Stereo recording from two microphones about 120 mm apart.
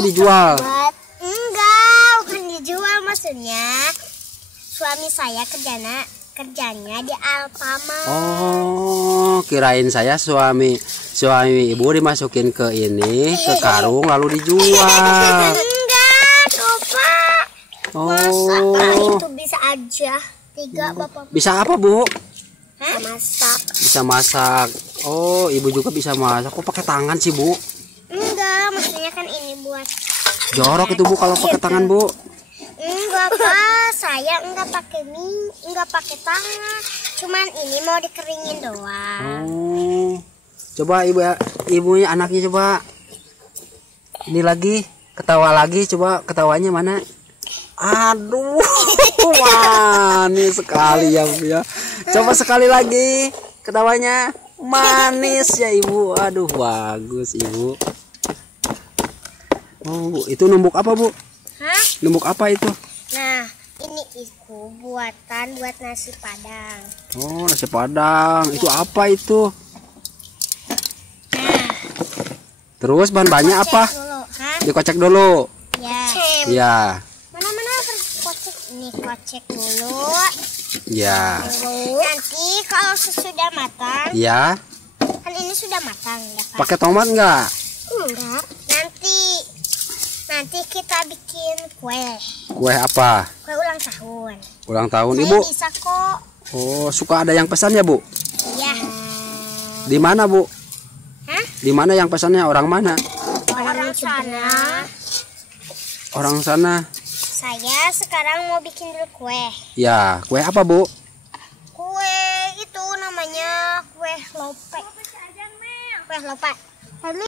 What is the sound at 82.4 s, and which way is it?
Speech, 5° right (ahead or behind).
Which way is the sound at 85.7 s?
15° left (ahead or behind).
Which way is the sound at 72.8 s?
15° right (ahead or behind).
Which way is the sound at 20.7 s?
10° right (ahead or behind).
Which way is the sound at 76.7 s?
5° right (ahead or behind).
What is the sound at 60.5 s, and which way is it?
A child's voice, 25° right (ahead or behind).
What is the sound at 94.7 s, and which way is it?
Speech, 10° right (ahead or behind).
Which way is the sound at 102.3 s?
20° right (ahead or behind).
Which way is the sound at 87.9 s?
25° left (ahead or behind).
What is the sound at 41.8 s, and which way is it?
A child's voice, 15° right (ahead or behind).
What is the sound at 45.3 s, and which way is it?
A child's voice, 10° right (ahead or behind).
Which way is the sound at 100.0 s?
20° right (ahead or behind).